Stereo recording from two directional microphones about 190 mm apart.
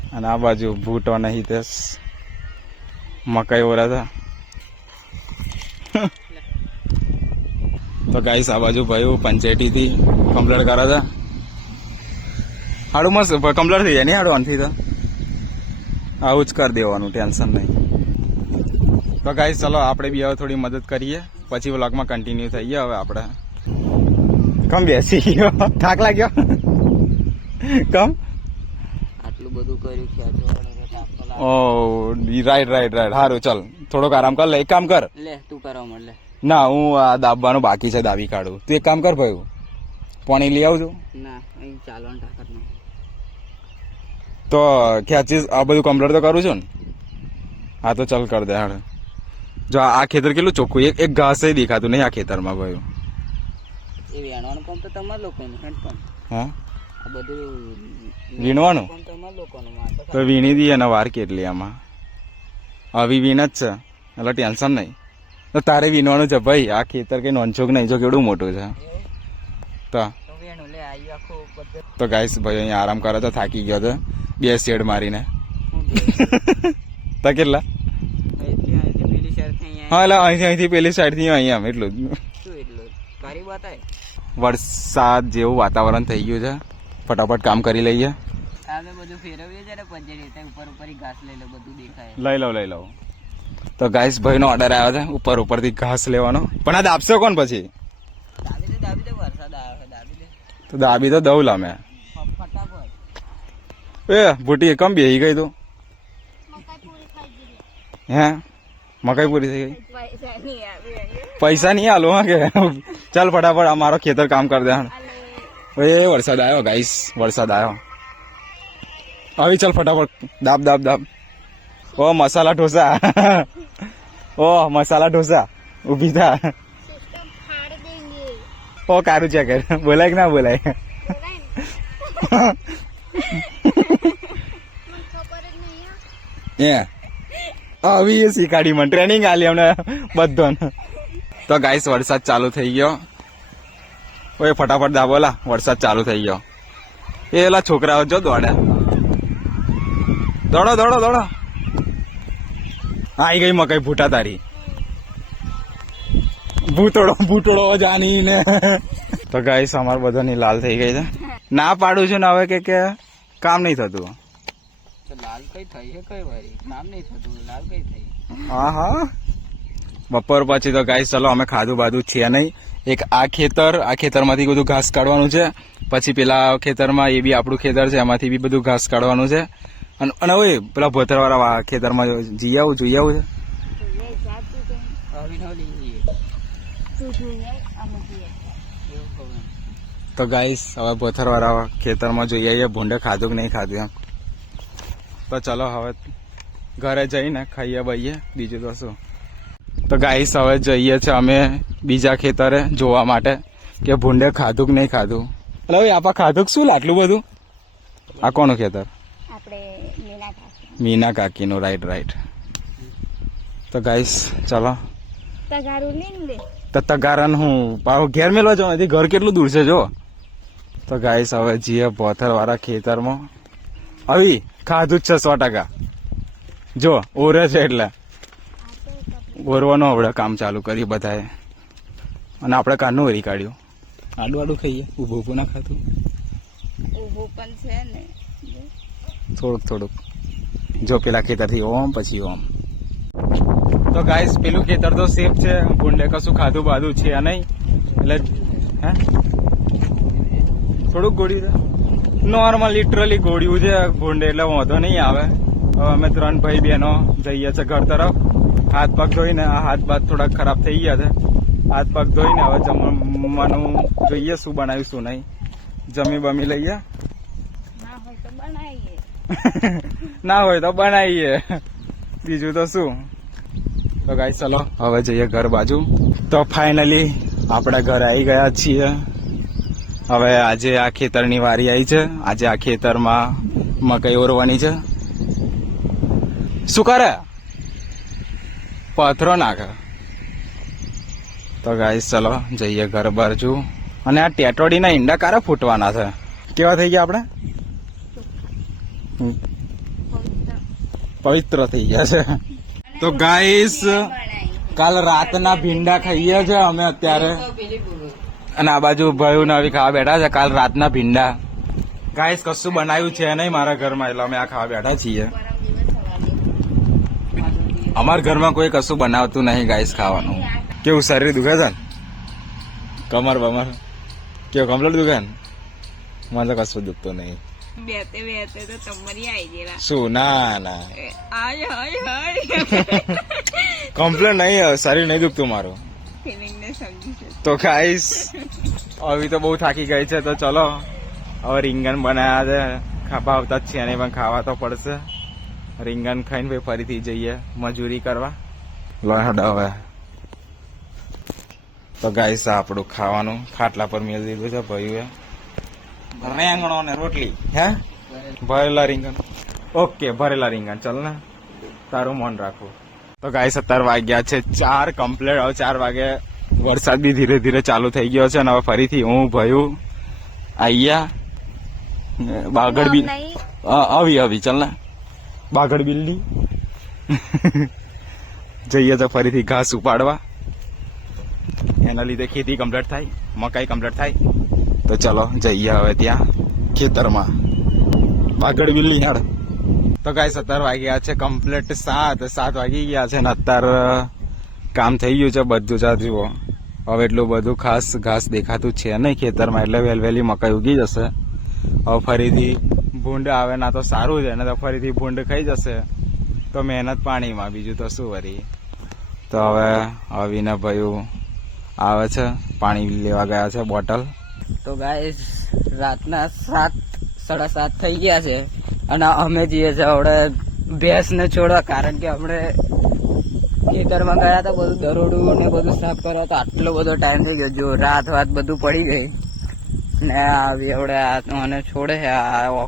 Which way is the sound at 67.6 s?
15° left (ahead or behind).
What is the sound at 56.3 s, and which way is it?
Speech, 15° left (ahead or behind).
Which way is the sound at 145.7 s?
Centre (ahead or behind).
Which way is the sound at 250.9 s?
10° left (ahead or behind).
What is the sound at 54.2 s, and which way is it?
Speech, 25° right (ahead or behind).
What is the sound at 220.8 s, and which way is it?
A man's voice, 15° right (ahead or behind).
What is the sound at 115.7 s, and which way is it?
A man's voice, 20° right (ahead or behind).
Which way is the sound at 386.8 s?
25° right (ahead or behind).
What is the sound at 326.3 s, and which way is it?
A man's voice, 30° left (ahead or behind).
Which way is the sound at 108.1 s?
Centre (ahead or behind).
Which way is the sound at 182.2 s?
15° left (ahead or behind).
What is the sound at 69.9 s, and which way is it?
Speech, centre (ahead or behind).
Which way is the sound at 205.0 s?
20° left (ahead or behind).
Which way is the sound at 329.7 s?
30° left (ahead or behind).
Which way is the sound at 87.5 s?
Centre (ahead or behind).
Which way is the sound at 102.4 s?
25° right (ahead or behind).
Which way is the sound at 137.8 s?
20° right (ahead or behind).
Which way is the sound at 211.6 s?
15° left (ahead or behind).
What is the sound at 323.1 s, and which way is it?
A man's voice, 30° left (ahead or behind).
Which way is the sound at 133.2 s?
Centre (ahead or behind).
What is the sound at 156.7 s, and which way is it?
Speech, 10° right (ahead or behind).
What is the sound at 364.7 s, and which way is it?
Speech, centre (ahead or behind).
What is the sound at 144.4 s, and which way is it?
A man's voice, centre (ahead or behind).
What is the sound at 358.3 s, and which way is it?
Speech, 5° left (ahead or behind).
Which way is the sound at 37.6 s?
15° left (ahead or behind).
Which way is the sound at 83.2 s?
Centre (ahead or behind).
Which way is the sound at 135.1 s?
60° left (ahead or behind).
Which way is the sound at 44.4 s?
Centre (ahead or behind).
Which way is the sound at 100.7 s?
15° right (ahead or behind).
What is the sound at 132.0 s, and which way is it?
Speech, 20° right (ahead or behind).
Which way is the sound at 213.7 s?
20° left (ahead or behind).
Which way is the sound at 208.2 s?
10° left (ahead or behind).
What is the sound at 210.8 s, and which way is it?
Speech, 30° left (ahead or behind).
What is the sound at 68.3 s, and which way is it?
Speech, centre (ahead or behind).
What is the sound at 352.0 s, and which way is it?
Speech, 25° left (ahead or behind).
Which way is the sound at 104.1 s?
Centre (ahead or behind).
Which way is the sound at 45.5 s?
10° left (ahead or behind).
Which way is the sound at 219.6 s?
10° left (ahead or behind).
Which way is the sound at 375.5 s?
20° left (ahead or behind).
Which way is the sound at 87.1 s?
15° left (ahead or behind).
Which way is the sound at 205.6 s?
30° right (ahead or behind).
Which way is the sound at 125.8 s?
15° left (ahead or behind).